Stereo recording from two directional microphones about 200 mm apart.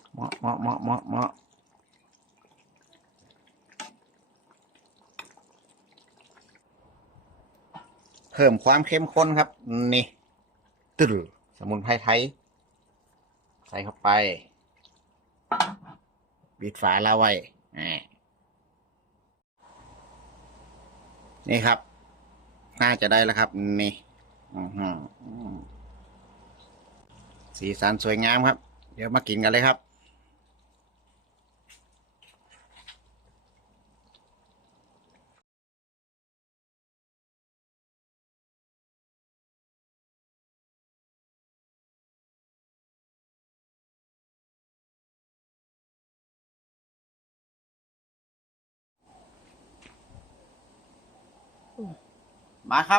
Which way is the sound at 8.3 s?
50° right (ahead or behind).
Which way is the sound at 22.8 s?
50° right (ahead or behind).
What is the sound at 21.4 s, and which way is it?
Speech, 45° right (ahead or behind).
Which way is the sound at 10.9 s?
40° right (ahead or behind).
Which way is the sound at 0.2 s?
30° right (ahead or behind).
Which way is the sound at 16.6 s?
40° right (ahead or behind).